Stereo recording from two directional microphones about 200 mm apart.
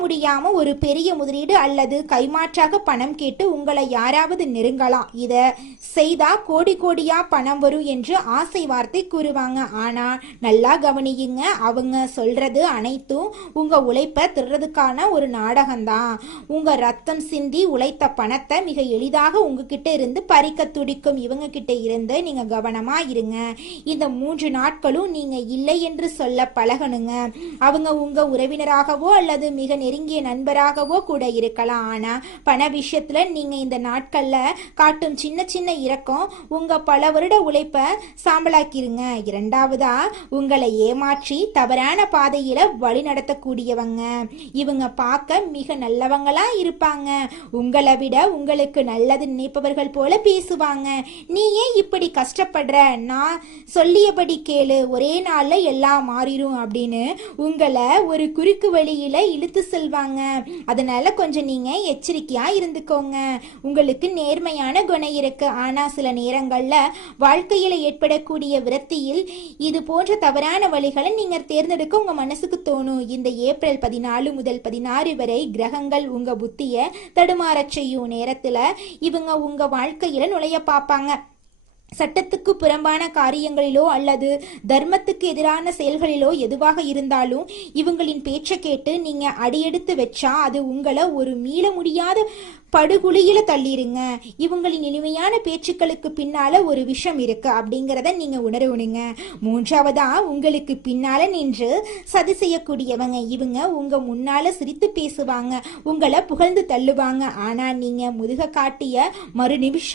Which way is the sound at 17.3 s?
40° right (ahead or behind).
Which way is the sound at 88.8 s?
40° right (ahead or behind).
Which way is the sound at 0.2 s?
40° right (ahead or behind).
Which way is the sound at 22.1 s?
40° right (ahead or behind).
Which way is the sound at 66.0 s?
40° right (ahead or behind).